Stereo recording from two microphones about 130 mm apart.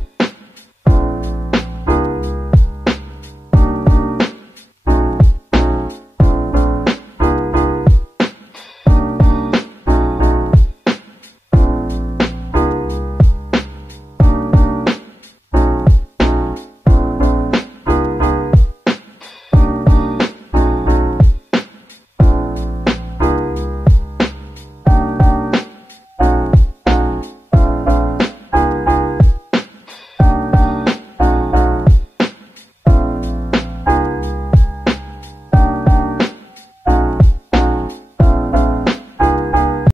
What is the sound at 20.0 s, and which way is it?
Music, centre (ahead or behind).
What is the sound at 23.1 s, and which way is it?
Music, 30° right (ahead or behind).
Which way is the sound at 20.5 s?
20° right (ahead or behind).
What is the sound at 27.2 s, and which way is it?
Music, 15° right (ahead or behind).